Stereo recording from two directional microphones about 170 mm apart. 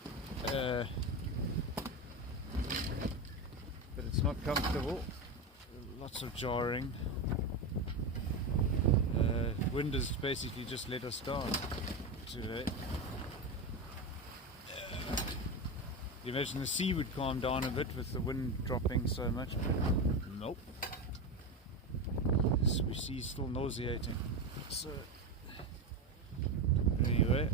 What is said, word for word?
uh, but it's not comfortable. Lots of jarring. Uh, wind has basically just let us down today. Uh, you imagine the sea would calm down a bit with the wind dropping so much, but nope. The sea is still nauseating. So anyway.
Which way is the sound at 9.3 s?
30° left (ahead or behind).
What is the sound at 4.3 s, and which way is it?
Speech, centre (ahead or behind).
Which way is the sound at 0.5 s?
30° left (ahead or behind).